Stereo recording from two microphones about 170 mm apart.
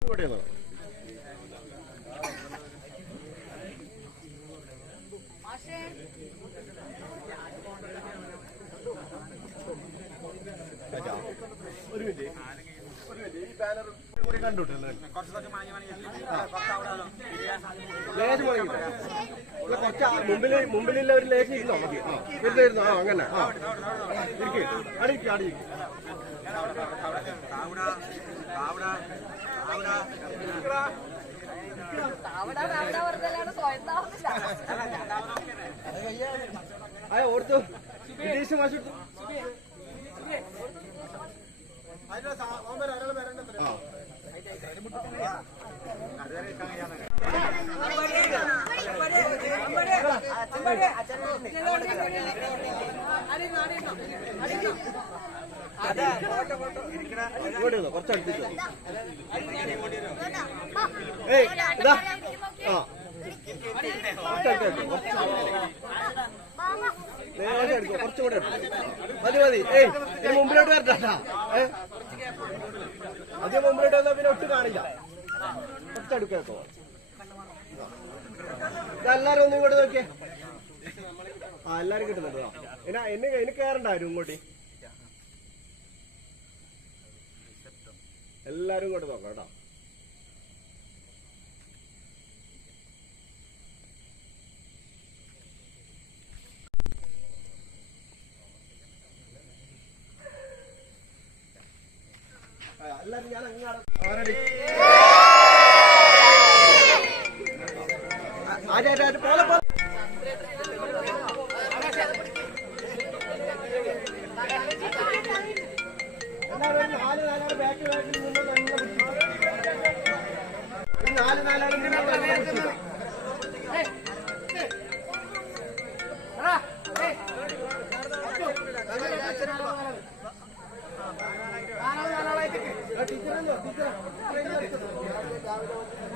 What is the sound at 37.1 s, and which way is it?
Speech, 75° right (ahead or behind).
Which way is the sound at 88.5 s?
65° right (ahead or behind).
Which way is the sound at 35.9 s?
20° left (ahead or behind).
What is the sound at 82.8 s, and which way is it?
Speech, 60° right (ahead or behind).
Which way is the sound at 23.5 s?
10° left (ahead or behind).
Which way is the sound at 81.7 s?
85° right.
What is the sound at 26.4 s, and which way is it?
Speech, 5° left (ahead or behind).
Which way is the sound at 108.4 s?
85° right.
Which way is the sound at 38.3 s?
85° right.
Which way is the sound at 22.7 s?
75° right (ahead or behind).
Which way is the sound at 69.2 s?
75° right (ahead or behind).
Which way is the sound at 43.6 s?
80° right.